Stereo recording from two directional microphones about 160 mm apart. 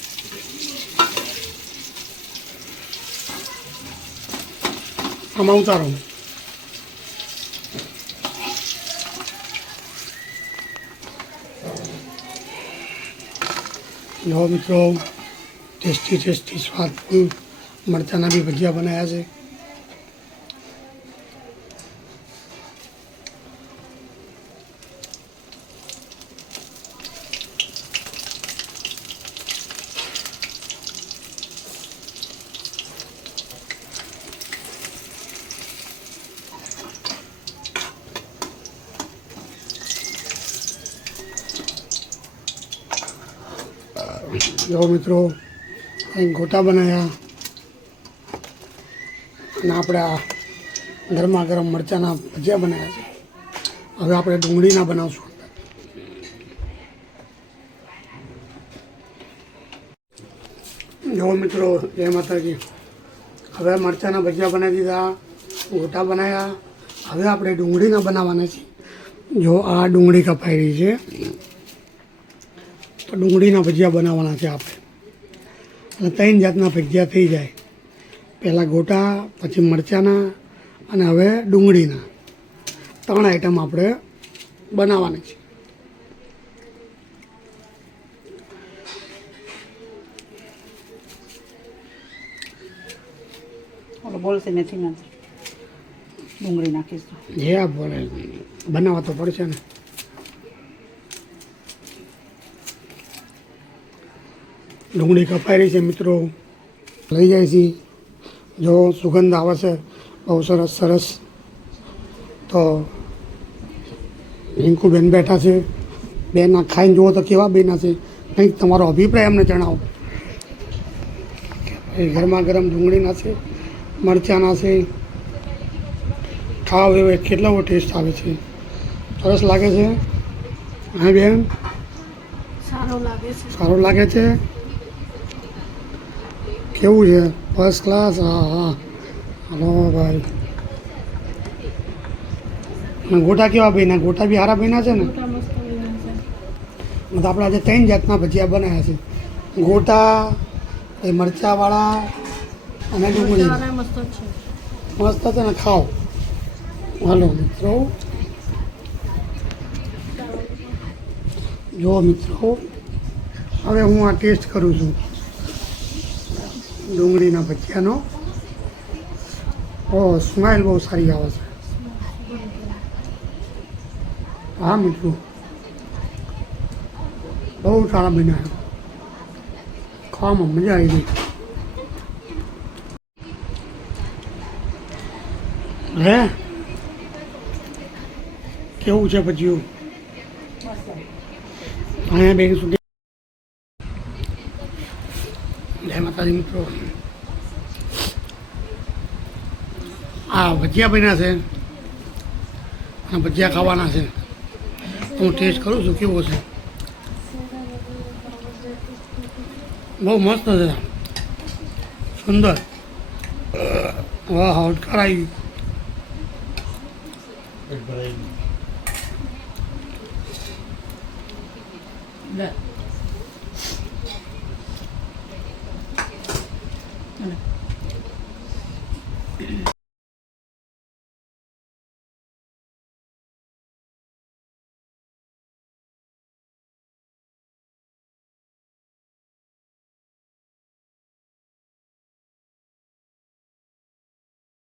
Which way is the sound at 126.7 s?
10° right (ahead or behind).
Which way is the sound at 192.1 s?
5° left (ahead or behind).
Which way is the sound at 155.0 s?
5° left (ahead or behind).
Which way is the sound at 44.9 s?
10° left (ahead or behind).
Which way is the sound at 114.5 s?
5° left (ahead or behind).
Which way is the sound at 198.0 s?
10° left (ahead or behind).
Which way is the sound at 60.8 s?
15° right (ahead or behind).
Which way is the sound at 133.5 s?
15° right (ahead or behind).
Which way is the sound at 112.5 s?
10° left (ahead or behind).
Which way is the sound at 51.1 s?
5° left (ahead or behind).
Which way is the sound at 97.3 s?
5° left (ahead or behind).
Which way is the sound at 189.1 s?
Centre (ahead or behind).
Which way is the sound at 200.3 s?
Centre (ahead or behind).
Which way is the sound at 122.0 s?
10° right (ahead or behind).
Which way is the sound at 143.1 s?
5° right (ahead or behind).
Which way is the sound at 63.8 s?
10° right (ahead or behind).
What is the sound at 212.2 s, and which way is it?
Speech, 5° left (ahead or behind).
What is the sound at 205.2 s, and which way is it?
A man's voice, centre (ahead or behind).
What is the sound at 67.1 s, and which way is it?
Speech, 10° right (ahead or behind).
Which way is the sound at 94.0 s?
15° left (ahead or behind).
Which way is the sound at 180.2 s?
10° right (ahead or behind).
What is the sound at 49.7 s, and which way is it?
Speech, 5° left (ahead or behind).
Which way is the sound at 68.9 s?
5° left (ahead or behind).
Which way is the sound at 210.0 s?
5° left (ahead or behind).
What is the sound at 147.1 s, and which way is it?
Speech, 5° left (ahead or behind).